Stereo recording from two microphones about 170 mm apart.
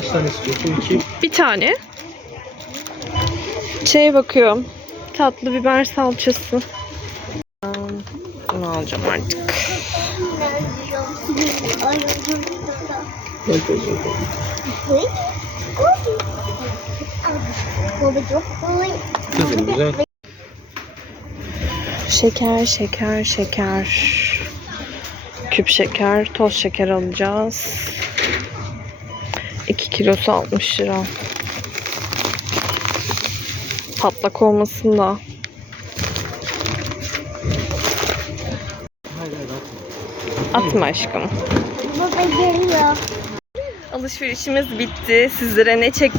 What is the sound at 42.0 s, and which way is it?
Speech, 45° right (ahead or behind).